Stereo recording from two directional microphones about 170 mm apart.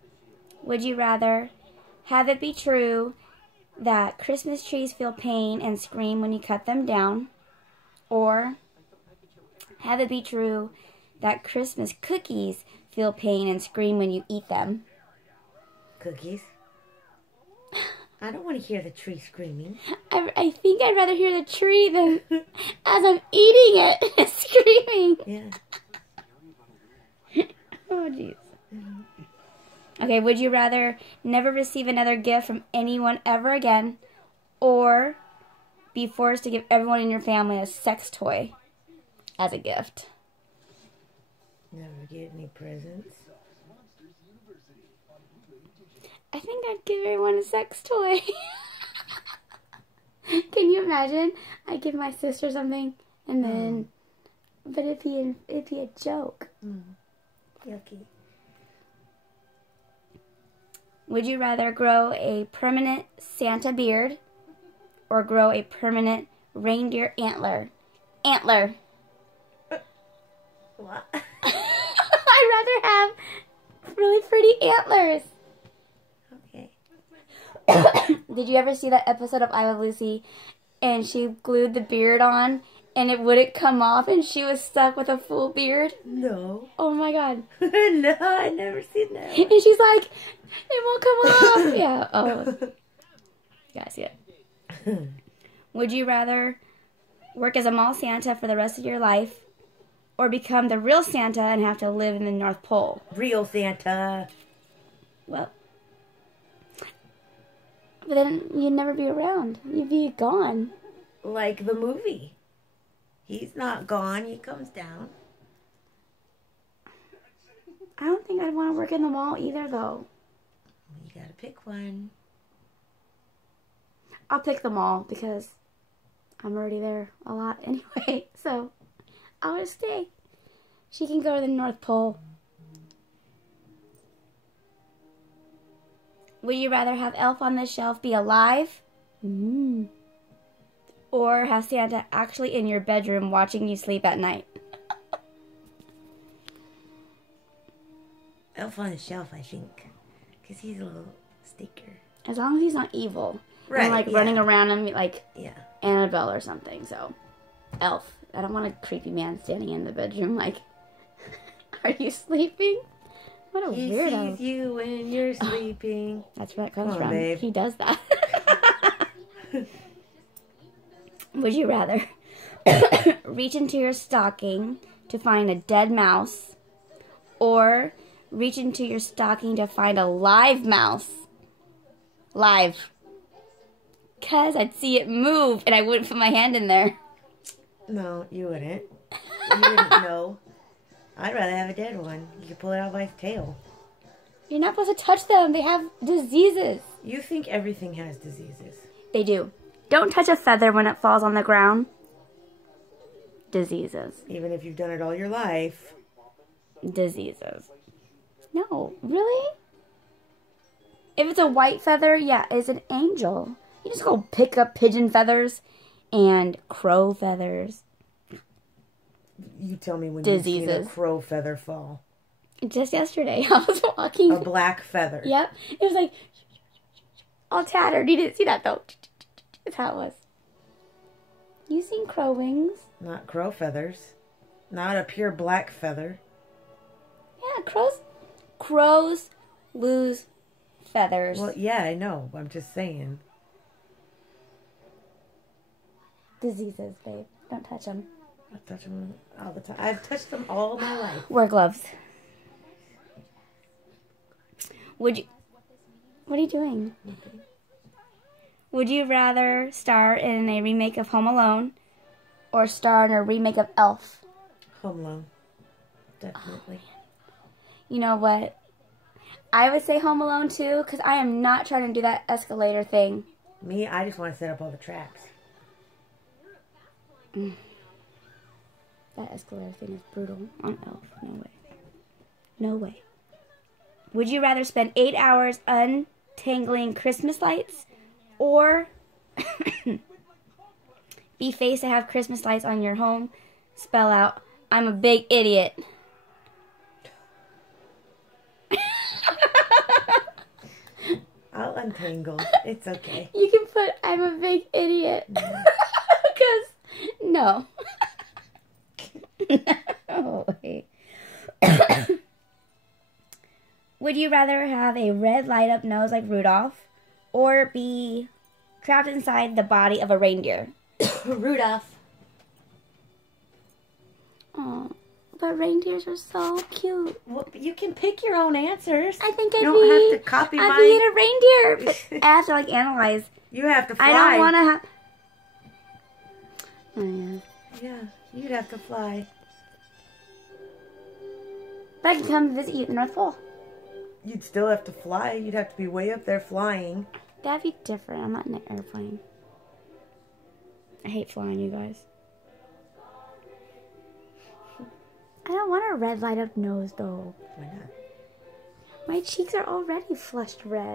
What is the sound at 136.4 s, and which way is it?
Speech, 35° right (ahead or behind).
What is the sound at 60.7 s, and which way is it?
Speech, 30° right (ahead or behind).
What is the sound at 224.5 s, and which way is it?
Speech, 10° left (ahead or behind).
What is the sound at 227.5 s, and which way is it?
A woman's voice, 15° right (ahead or behind).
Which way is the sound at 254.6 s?
45° right (ahead or behind).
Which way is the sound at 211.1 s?
30° right (ahead or behind).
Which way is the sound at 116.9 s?
20° right (ahead or behind).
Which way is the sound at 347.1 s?
25° right (ahead or behind).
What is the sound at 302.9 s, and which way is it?
A woman's voice, 25° right (ahead or behind).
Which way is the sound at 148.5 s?
5° left (ahead or behind).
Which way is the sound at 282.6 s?
40° right (ahead or behind).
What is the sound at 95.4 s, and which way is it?
Speech, 35° right (ahead or behind).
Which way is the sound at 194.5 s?
30° right (ahead or behind).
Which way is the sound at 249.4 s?
25° left (ahead or behind).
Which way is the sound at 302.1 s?
10° left (ahead or behind).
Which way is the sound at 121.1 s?
Centre (ahead or behind).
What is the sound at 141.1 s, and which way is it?
Speech, 35° right (ahead or behind).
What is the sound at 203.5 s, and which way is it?
Speech, 5° right (ahead or behind).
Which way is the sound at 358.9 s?
25° right (ahead or behind).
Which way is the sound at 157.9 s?
25° right (ahead or behind).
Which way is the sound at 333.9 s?
25° right (ahead or behind).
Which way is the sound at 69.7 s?
10° left (ahead or behind).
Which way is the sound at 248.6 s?
10° left (ahead or behind).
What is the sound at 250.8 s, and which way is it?
Speech, 25° right (ahead or behind).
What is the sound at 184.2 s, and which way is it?
A woman's voice, 30° right (ahead or behind).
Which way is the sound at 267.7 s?
30° right (ahead or behind).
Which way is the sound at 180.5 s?
30° right (ahead or behind).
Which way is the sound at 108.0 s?
25° right (ahead or behind).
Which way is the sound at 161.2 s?
20° right (ahead or behind).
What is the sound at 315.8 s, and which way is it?
A woman's voice, 45° right (ahead or behind).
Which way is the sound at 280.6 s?
40° right (ahead or behind).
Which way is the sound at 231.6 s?
25° right (ahead or behind).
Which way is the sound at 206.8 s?
35° right (ahead or behind).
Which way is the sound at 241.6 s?
10° left (ahead or behind).